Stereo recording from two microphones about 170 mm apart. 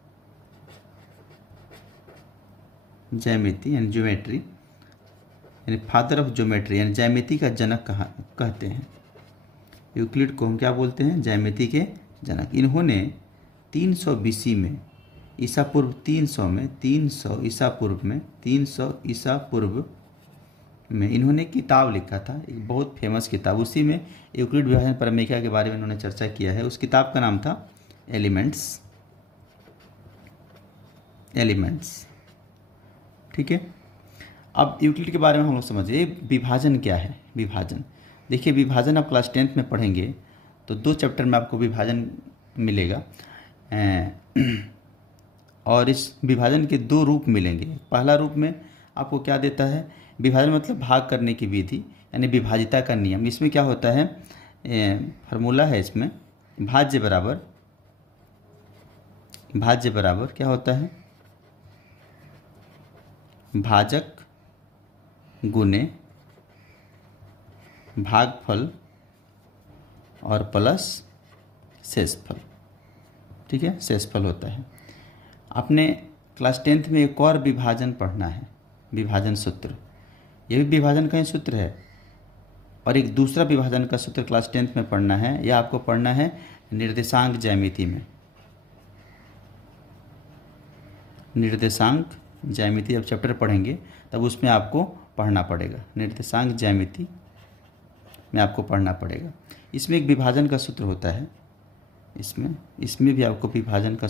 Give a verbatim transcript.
ज्यामिति यानी ज्योमेट्री, यानी फादर ऑफ ज्योमेट्री यानी ज्यामिति का जनक कहा कहते हैं। यूक्लिड को हम क्या बोलते हैं? ज्यामिति के जनक। इन्होंने तीन सौ बीसी में, ईसा पूर्व तीन सौ में, तीन सौ ईसा पूर्व में, तीन सौ ईसा पूर्व में इन्होंने किताब लिखा था, एक बहुत फेमस किताब। उसी में यूक्लिड विभाजन परमेकिया के बारे में इन्होंने चर्चा किया है। उस किताब का नाम था एलिमेंट्स, एलिमेंट्स ठीक है। अब यूक्लिड के बारे में हम लोग समझिए विभाजन क्या है। विभाजन देखिए, विभाजन आप क्लास टेंथ में पढ़ेंगे तो दो चैप्टर में आपको विभाजन मिलेगा और इस विभाजन के दो रूप मिलेंगे। पहला रूप में आपको क्या देता है? विभाजन मतलब भाग करने की विधि यानी विभाजिता का नियम। इसमें क्या होता है? फार्मूला है इसमें, भाज्य बराबर, भाज्य बराबर क्या होता है? भाजक गुने भागफल और प्लस शेषफल, ठीक है, शेषफल होता है। आपने क्लास टेंथ में एक और विभाजन पढ़ना है, विभाजन सूत्र। यह भी विभाजन का ही सूत्र है और एक दूसरा विभाजन का सूत्र क्लास टेंथ में पढ़ना है। यह आपको पढ़ना है निर्देशांक ज्यामिति में। निर्देशांक ज्यामिति जब चैप्टर पढ़ेंगे तब उसमें आपको पढ़ना पड़ेगा, निर्देशांक ज्यामिति में आपको पढ़ना पड़ेगा। इसमें एक विभाजन का सूत्र होता है, इसमें इसमें भी आपको विभाजन का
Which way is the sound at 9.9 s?
70° left (ahead or behind).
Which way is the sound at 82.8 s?
50° left (ahead or behind).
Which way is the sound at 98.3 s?
55° left (ahead or behind).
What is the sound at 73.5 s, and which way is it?
Speech, 55° left (ahead or behind).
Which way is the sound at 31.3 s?
70° left (ahead or behind).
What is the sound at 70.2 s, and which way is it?
Speech, 55° left (ahead or behind).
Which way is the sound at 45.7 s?
55° left (ahead or behind).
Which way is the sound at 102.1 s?
55° left (ahead or behind).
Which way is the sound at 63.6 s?
60° left (ahead or behind).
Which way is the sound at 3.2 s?
70° left (ahead or behind).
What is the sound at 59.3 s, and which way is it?
Speech, 60° left (ahead or behind).